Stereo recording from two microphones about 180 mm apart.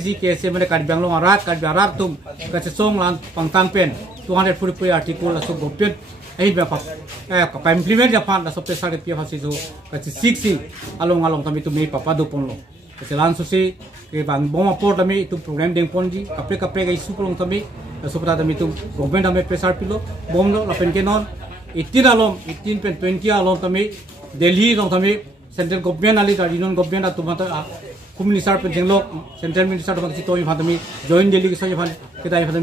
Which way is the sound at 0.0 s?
20° right (ahead or behind).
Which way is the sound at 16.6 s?
25° right (ahead or behind).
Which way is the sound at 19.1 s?
25° right (ahead or behind).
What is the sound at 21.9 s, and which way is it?
A man's voice, 25° right (ahead or behind).